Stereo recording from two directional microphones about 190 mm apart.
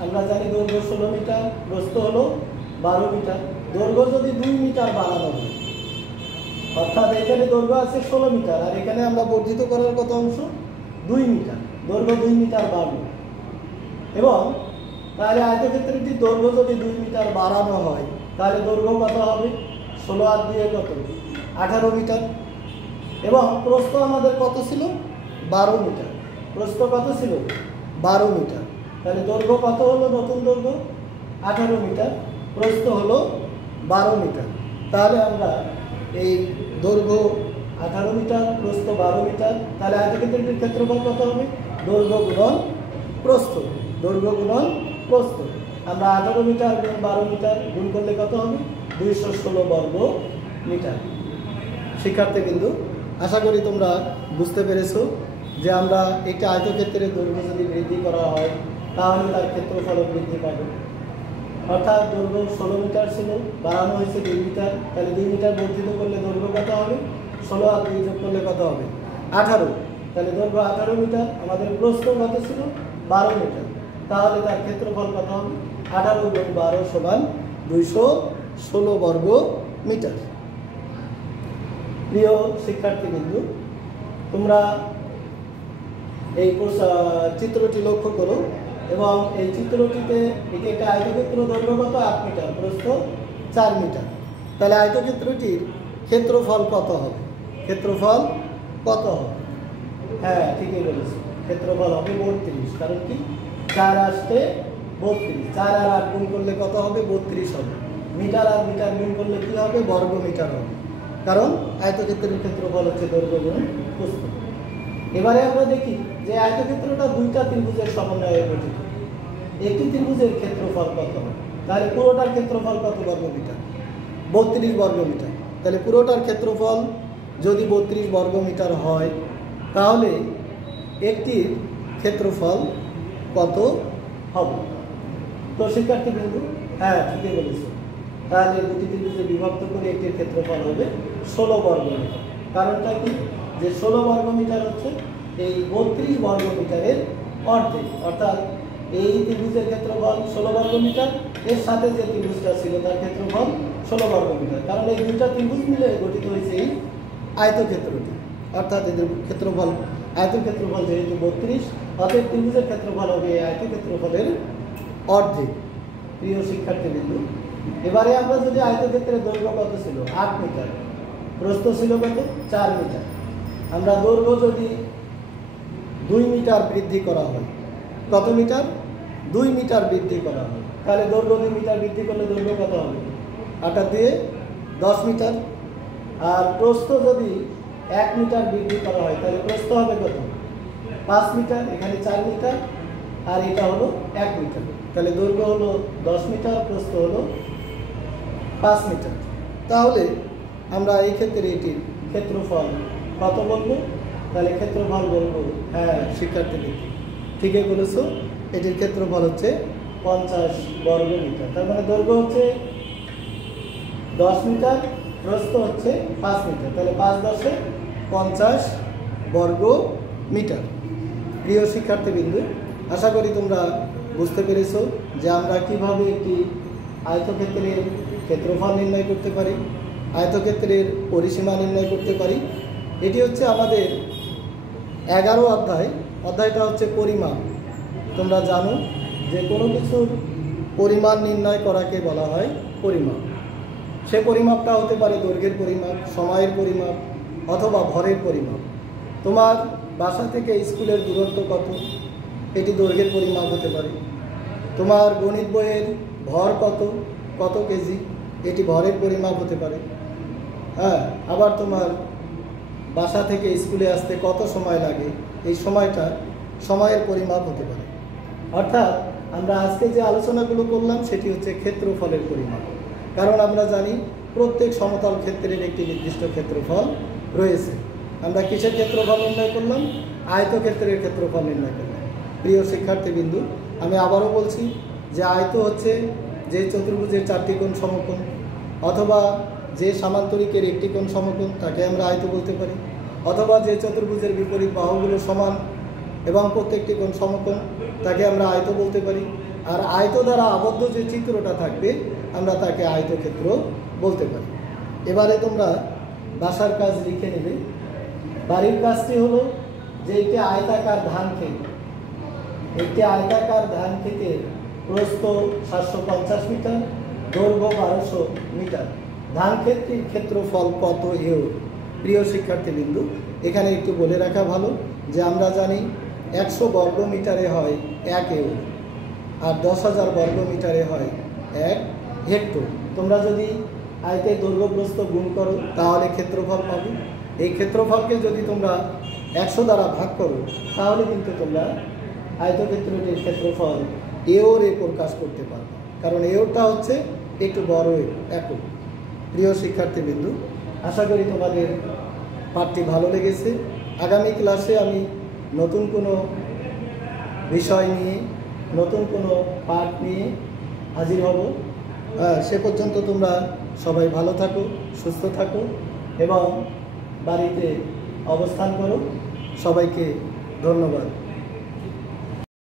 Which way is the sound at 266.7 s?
15° left (ahead or behind).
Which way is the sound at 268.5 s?
15° left (ahead or behind).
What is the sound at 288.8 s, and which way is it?
A man's voice, 15° left (ahead or behind).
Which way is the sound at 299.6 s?
15° left (ahead or behind).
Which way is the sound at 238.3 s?
15° left (ahead or behind).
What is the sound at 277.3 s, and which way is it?
Speech, 15° left (ahead or behind).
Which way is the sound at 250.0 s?
10° left (ahead or behind).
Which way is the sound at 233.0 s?
15° left (ahead or behind).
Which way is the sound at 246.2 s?
20° left (ahead or behind).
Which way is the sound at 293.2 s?
10° left (ahead or behind).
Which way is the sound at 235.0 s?
15° left (ahead or behind).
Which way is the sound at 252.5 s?
20° left (ahead or behind).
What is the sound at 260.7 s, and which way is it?
Speech, 15° left (ahead or behind).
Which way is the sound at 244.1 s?
10° left (ahead or behind).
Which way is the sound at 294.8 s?
15° left (ahead or behind).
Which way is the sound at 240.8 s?
20° left (ahead or behind).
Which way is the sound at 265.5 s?
20° left (ahead or behind).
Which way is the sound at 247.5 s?
15° left (ahead or behind).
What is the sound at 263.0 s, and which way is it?
Speech, 10° left (ahead or behind).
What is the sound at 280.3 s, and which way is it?
A man's voice, 10° left (ahead or behind).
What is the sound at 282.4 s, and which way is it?
A man's voice, 15° left (ahead or behind).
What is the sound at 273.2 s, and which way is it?
Speech, 15° left (ahead or behind).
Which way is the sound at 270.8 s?
15° left (ahead or behind).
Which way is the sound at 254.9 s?
15° left (ahead or behind).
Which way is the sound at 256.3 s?
15° left (ahead or behind).